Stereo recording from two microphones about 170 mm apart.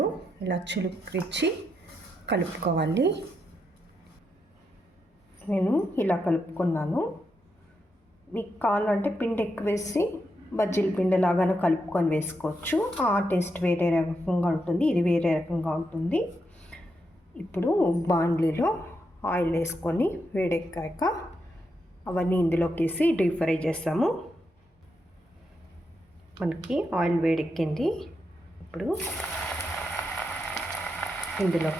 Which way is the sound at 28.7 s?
Centre (ahead or behind).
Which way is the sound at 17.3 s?
15° left (ahead or behind).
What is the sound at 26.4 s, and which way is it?
A woman's voice, 5° right (ahead or behind).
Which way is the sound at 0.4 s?
90° right.